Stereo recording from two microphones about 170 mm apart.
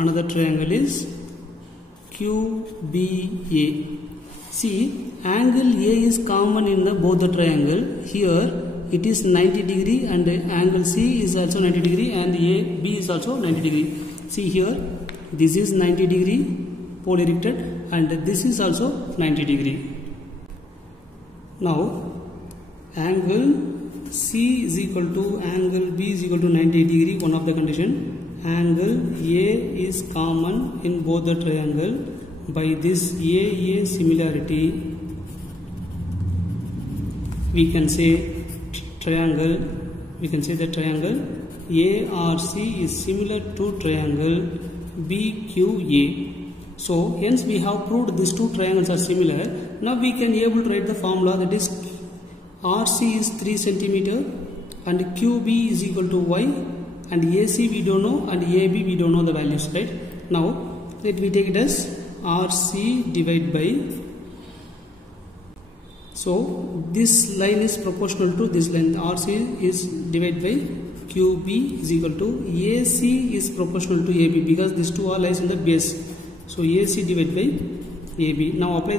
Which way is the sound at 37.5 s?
40° left (ahead or behind).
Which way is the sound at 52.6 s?
45° left (ahead or behind).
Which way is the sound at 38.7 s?
40° left (ahead or behind).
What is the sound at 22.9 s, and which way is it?
Music, 45° left (ahead or behind).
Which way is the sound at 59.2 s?
40° left (ahead or behind).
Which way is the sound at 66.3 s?
45° left (ahead or behind).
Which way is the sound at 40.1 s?
40° left (ahead or behind).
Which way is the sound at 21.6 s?
40° left (ahead or behind).